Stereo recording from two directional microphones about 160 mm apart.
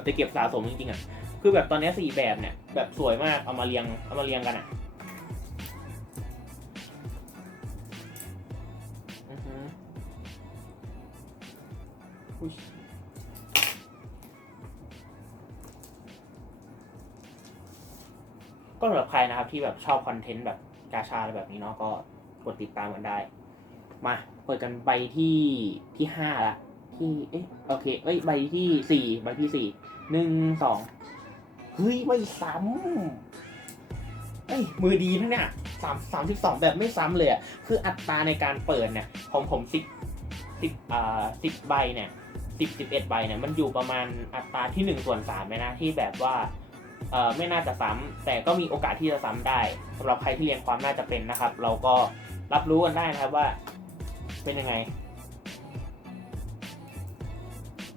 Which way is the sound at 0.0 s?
10° right (ahead or behind).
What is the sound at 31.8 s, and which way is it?
Speech, 20° right (ahead or behind).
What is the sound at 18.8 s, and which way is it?
Speech, 10° right (ahead or behind).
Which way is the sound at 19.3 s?
15° right (ahead or behind).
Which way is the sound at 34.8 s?
15° right (ahead or behind).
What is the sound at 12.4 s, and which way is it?
Speech, 15° right (ahead or behind).